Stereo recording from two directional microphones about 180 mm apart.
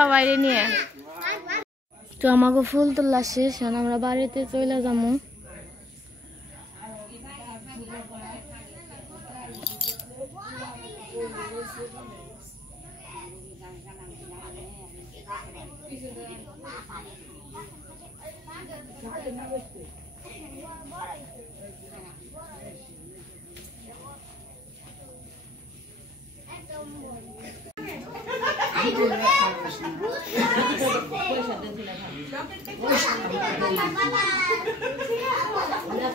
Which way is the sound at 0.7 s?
90° right.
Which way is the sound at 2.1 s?
10° right (ahead or behind).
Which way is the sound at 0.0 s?
5° right (ahead or behind).